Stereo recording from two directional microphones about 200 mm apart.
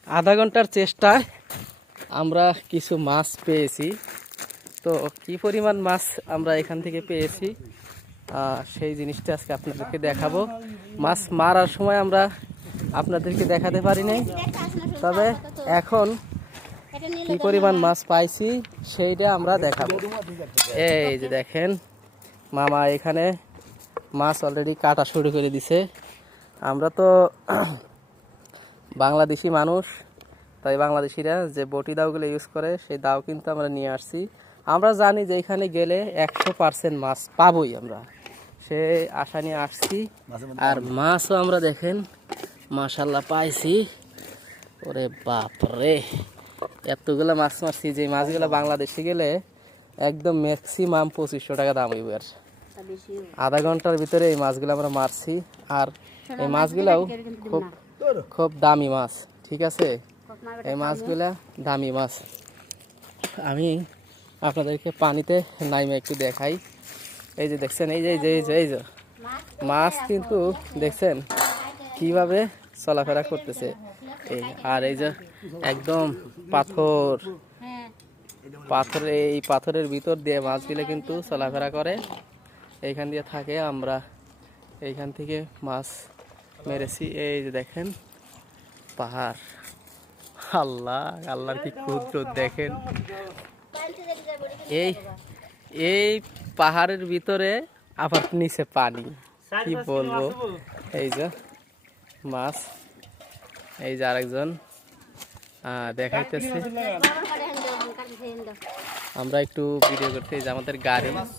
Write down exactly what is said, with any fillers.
আধা ঘন্টার চেষ্টায় আমরা কিছু মাছ পেয়েছি। তো কি পরিমাণ মাছ আমরা এখান থেকে পেয়েছি সেই জিনিসটা আজকে আপনাদেরকে দেখাবো। মাছ মারার সময় আমরা আপনাদেরকে দেখাতে পারি নাই, তবে এখন কি পরিমাণ মাছ পাইছি সেইটা আমরা দেখাবো। এই যে দেখেন মামা এখানে মাছ অলরেডি কাটা শুরু করে দিছে। আমরা তো বাংলাদেশি মানুষ, তাই বাংলাদেশিরা যে বটি দাওগুলো ইউজ করে সেই দাও কিন্তু আমরা নিয়ে আসছি। আমরা জানি যে এখানে গেলে একশো পার্সেন্ট মাছ পাবোই, আমরা সে আশা নিয়ে আসছি। আর মাছও আমরা দেখেন মাশাল্লাহ পাইছি। ওরে বাপরে, এতগুলো মাছ মারছি যে মাছগুলো বাংলাদেশে গেলে একদম ম্যাক্সিমাম পঁচিশশো টাকা দাম হইব। আর আধা ঘন্টার ভিতরে এই মাছগুলো আমরা মারছি। আর এই মাছগুলাও খুব খুব দামি মাছ, ঠিক আছে, এই মাছগুলা দামি মাছ। আমি আপনাদেরকে পানিতে নাইমে একটু দেখাই। এই যে দেখছেন, এই যে এই যে এই যে মাছ কিন্তু দেখছেন কিভাবে চলাফেরা করতেছে। আর এই যে একদম পাথর পাথর এই পাথরের ভিতর দিয়ে মাছগুলো কিন্তু চলাফেরা করে, এইখান দিয়ে থাকে। আমরা এইখান থেকে মাছ মেরেছি। এই যে দেখেন পাহাড়, আল্লাহ আল্লাহর কি কুদরত দেখেন। এই এই পাহাড়ের ভিতরে আবার নিচে পানি, কি বলবো। এই যে মাছ, এই যে আরেকজন দেখাইতেছে। আমরা একটু ভিডিও করতে, এই যে আমাদের গাড়ি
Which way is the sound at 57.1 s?
10° right (ahead or behind).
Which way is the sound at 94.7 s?
5° right (ahead or behind).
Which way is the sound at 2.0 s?
30° right (ahead or behind).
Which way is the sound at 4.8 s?
10° right (ahead or behind).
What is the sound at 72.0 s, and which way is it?
Speech, 10° right (ahead or behind).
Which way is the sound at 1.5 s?
55° left (ahead or behind).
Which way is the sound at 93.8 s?
25° left (ahead or behind).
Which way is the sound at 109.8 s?
25° left (ahead or behind).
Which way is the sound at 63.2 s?
45° right (ahead or behind).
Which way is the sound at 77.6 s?
Centre (ahead or behind).